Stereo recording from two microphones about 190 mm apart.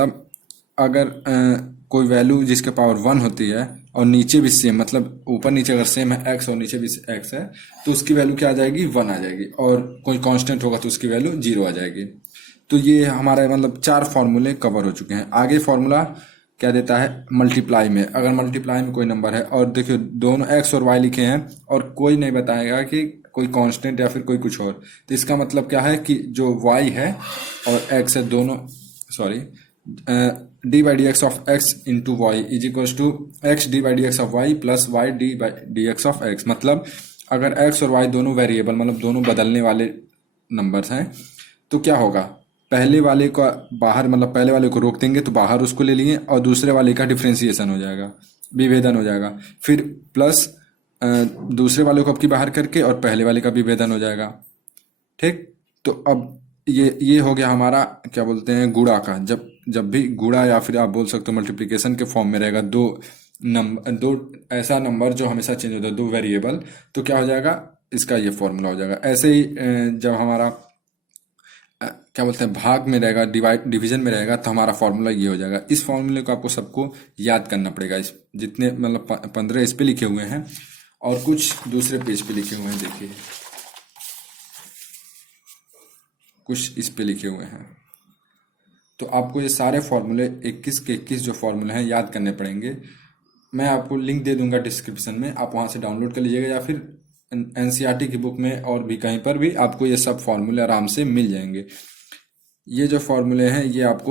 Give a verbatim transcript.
अब अगर आ, कोई वैल्यू जिसके पावर वन होती है और नीचे भी सेम, मतलब ऊपर नीचे अगर सेम है एक्स और नीचे भी एक्स है, तो उसकी वैल्यू क्या आ जाएगी, वन आ जाएगी। और कोई कांस्टेंट होगा तो उसकी वैल्यू जीरो आ जाएगी। तो ये हमारा मतलब चार फॉर्मूले कवर हो चुके हैं। आगे फॉर्मूला क्या देता है, मल्टीप्लाई में, अगर मल्टीप्लाई में कोई नंबर है और देखियो दोनों एक्स और वाई लिखे हैं और कोई नहीं बताएगा कि कोई कांस्टेंट या फिर कोई कुछ और, तो इसका मतलब क्या है कि जो वाई है और एक्स है दोनों, sorry D by D x of x into Y is equals to x D by D x of Y plus Y D by D x of x. मतलब अगर एक्स और वाई दोनों variable, मतलब दोनों बदलने वाले नंबर्स हैं, तो क्या होगा, पहले वाले का बाहर, मतलब पहले वाले को रोक देंगे तो बाहर उसको ले लेंगे और दूसरे वाले का डिफ्रेंसिएशन हो जाएगा, विभेदन हो जाएगा। फिर प्लस दूसरे वाले को अब की बाहर करके और पहले वाले का विभेदन हो जाएगा। ठीक, तो अब ये ये हो गया हमारा क्या बोलते हैं, गुणा का। जब जब भी गुणा या फिर आप बोल सकते हो मल्टीप्लिकेशन के फॉर्म में रहेगा दो नंबर, दो ऐसा नंबर जो हमेशा चेंज होता है, दो वेरिएबल, तो क्या हो जाएगा, इसका ये फॉर्मूला हो जाएगा। ऐसे ही जब हमारा क्या बोलते हैं भाग में रहेगा, डिवाइड डिवीजन में रहेगा, तो हमारा फॉर्मूला ये हो जाएगा। इस फॉर्मूले को आपको सबको याद करना पड़ेगा। इस जितने मतलब पंद्रह इस पे लिखे हुए हैं और कुछ दूसरे पेज पे लिखे हुए हैं, देखिए कुछ इस पे लिखे हुए हैं। तो आपको ये सारे फॉर्मूले इक्कीस के इक्कीस जो फॉर्मूले हैं याद करने पड़ेंगे। मैं आपको लिंक दे दूंगा डिस्क्रिप्शन में, आप वहाँ से डाउनलोड कर लीजिएगा, या फिर एनसीईआरटी की बुक में और भी कहीं पर भी आपको ये सब फॉर्मूले आराम से मिल जाएंगे। ये जो फॉर्मूले हैं ये आपको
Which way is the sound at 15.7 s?
65° right (ahead or behind).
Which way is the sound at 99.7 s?
65° right (ahead or behind).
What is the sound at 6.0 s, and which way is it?
A man's voice, 55° right (ahead or behind).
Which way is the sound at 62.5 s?
70° right (ahead or behind).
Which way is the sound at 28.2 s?
50° right (ahead or behind).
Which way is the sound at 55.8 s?
75° right (ahead or behind).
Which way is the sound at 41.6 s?
70° right (ahead or behind).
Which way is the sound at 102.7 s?
75° right (ahead or behind).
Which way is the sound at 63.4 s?
50° right (ahead or behind).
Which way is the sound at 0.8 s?
75° right (ahead or behind).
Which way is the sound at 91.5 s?
65° right (ahead or behind).